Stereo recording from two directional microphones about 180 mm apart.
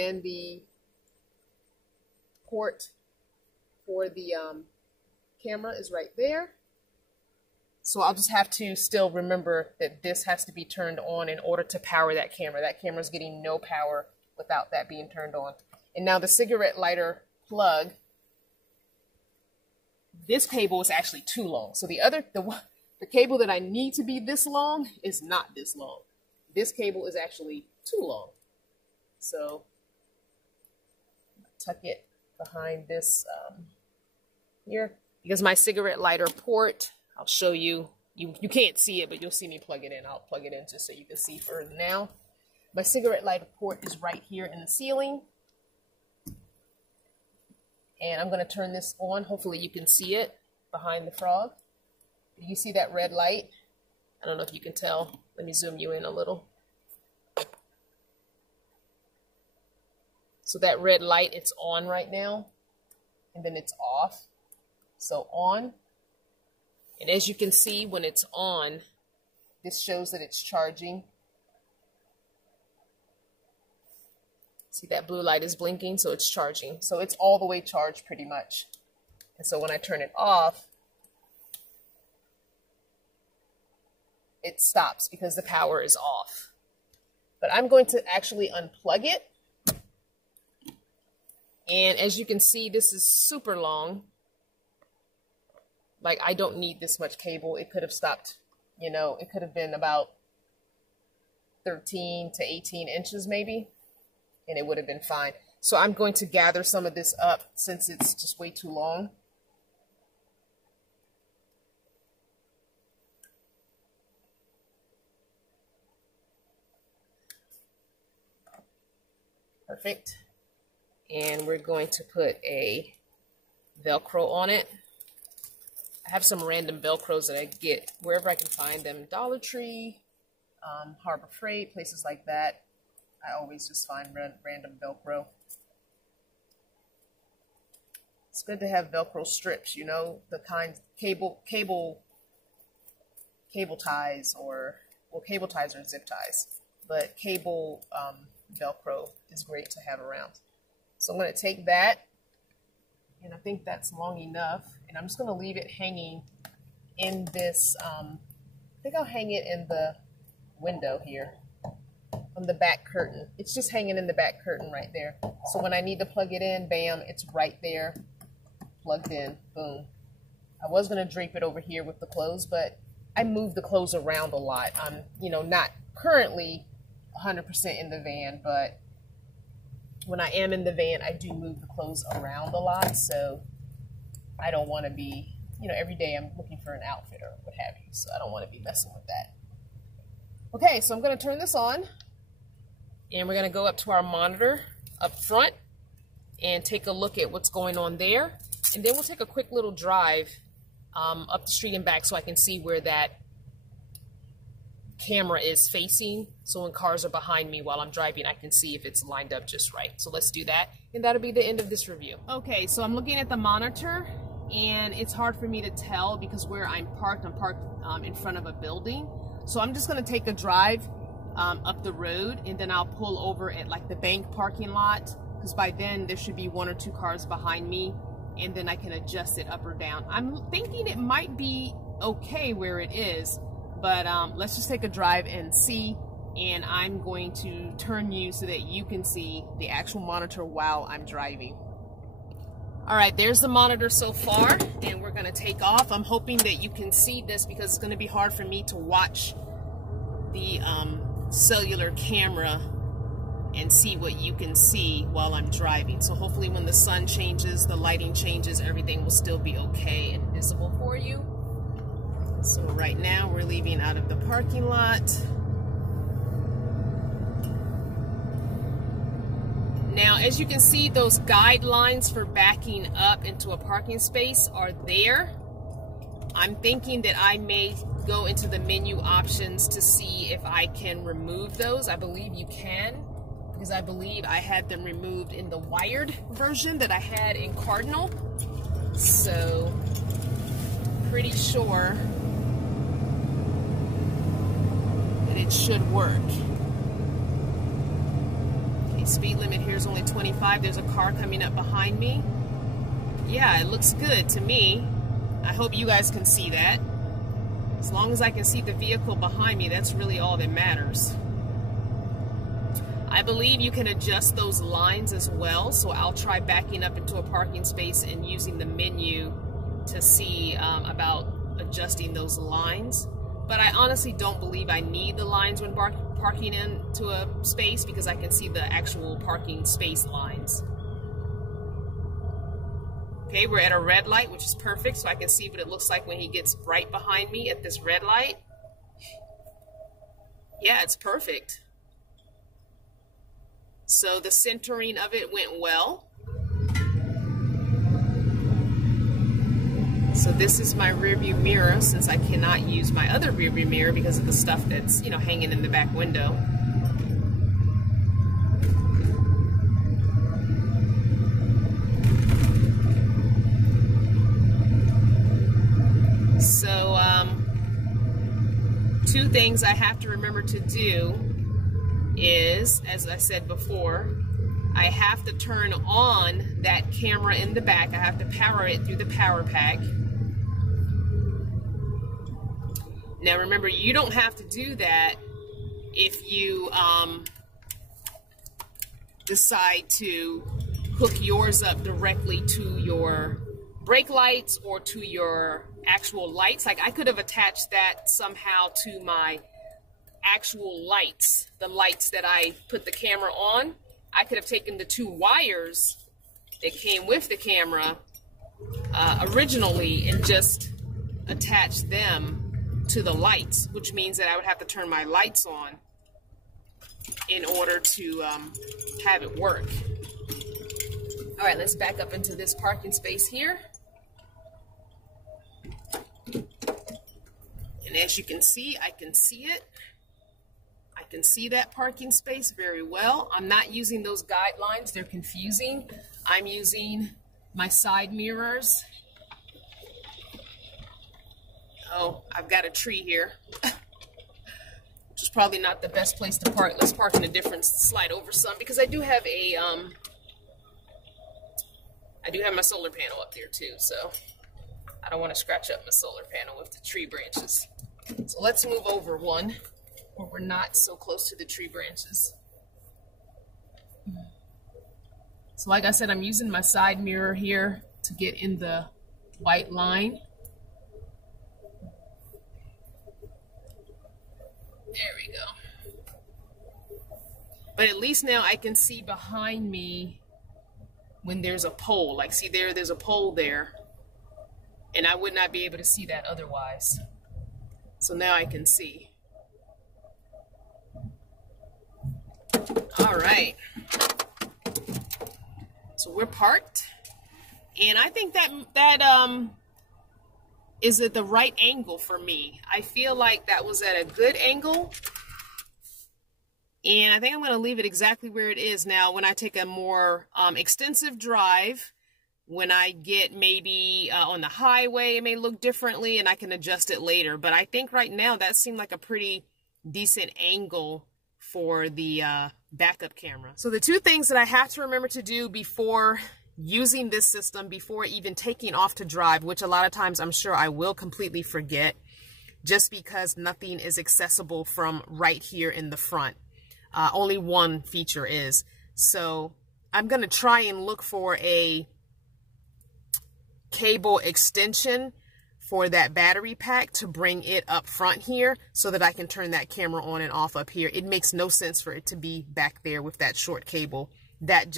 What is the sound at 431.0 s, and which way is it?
A woman's voice, 45° right (ahead or behind).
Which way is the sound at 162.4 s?
Centre (ahead or behind).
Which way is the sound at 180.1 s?
10° right (ahead or behind).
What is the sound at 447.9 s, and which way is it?
Speech, 60° right (ahead or behind).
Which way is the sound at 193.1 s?
25° right (ahead or behind).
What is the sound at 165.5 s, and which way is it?
Speech, 15° left (ahead or behind).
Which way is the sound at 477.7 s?
55° right (ahead or behind).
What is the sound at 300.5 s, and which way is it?
Speech, 50° right (ahead or behind).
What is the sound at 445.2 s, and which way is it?
A woman's voice, 50° right (ahead or behind).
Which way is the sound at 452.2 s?
65° right (ahead or behind).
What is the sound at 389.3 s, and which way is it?
Speech, 45° right (ahead or behind).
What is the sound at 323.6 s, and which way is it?
A woman's voice, 50° right (ahead or behind).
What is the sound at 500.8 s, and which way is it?
A woman's voice, 35° right (ahead or behind).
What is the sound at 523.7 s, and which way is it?
Speech, 15° right (ahead or behind).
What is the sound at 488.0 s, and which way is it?
Speech, 60° right (ahead or behind).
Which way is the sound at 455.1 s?
65° right (ahead or behind).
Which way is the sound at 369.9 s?
55° right (ahead or behind).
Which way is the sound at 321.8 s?
55° right (ahead or behind).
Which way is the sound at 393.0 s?
55° right (ahead or behind).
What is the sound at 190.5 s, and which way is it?
A woman's voice, 20° right (ahead or behind).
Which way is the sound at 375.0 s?
55° right (ahead or behind).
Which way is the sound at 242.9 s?
20° right (ahead or behind).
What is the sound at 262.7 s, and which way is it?
Speech, 50° right (ahead or behind).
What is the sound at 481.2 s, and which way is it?
Speech, 70° right (ahead or behind).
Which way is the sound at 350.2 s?
55° right (ahead or behind).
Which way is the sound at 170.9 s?
5° left (ahead or behind).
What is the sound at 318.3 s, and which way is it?
Speech, 55° right (ahead or behind).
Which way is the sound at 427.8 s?
50° right (ahead or behind).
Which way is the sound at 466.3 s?
65° right (ahead or behind).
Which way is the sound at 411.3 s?
50° right (ahead or behind).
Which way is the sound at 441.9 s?
60° right (ahead or behind).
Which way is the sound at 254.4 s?
45° right (ahead or behind).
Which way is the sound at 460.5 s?
60° right (ahead or behind).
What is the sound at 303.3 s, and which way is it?
Speech, 50° right (ahead or behind).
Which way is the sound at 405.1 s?
55° right (ahead or behind).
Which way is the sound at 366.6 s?
55° right (ahead or behind).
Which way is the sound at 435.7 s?
55° right (ahead or behind).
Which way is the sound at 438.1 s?
70° right (ahead or behind).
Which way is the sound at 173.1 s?
5° left (ahead or behind).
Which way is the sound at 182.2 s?
5° left (ahead or behind).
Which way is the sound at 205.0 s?
20° right (ahead or behind).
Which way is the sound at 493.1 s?
60° right (ahead or behind).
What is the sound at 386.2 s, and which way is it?
Speech, 50° right (ahead or behind).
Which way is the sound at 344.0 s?
50° right (ahead or behind).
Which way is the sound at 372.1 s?
55° right (ahead or behind).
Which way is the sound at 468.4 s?
70° right (ahead or behind).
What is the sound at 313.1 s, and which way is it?
Speech, 55° right (ahead or behind).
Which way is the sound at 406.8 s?
55° right (ahead or behind).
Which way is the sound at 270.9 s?
50° right (ahead or behind).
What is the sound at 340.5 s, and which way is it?
Speech, 50° right (ahead or behind).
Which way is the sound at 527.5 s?
15° right (ahead or behind).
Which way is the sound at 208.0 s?
25° right (ahead or behind).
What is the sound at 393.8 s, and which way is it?
Speech, 55° right (ahead or behind).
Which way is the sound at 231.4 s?
15° right (ahead or behind).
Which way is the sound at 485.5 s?
60° right (ahead or behind).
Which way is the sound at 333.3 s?
55° right (ahead or behind).